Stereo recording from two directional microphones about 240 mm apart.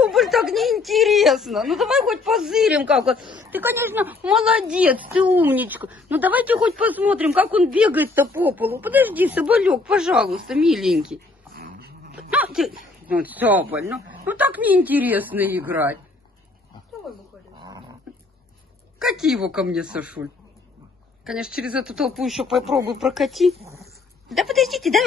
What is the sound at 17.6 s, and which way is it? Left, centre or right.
Dog, centre.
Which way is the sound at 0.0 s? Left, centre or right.
Centre.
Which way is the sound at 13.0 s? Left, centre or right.
Centre.